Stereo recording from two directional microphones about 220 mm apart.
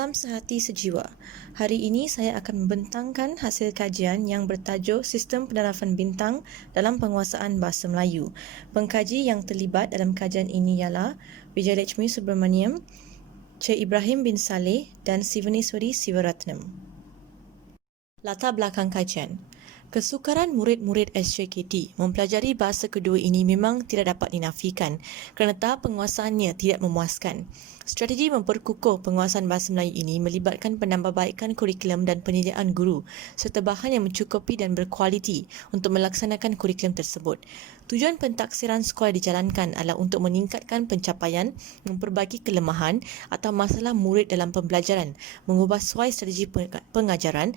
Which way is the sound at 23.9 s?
45° right (ahead or behind).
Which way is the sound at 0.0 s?
40° right (ahead or behind).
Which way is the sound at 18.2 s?
35° right (ahead or behind).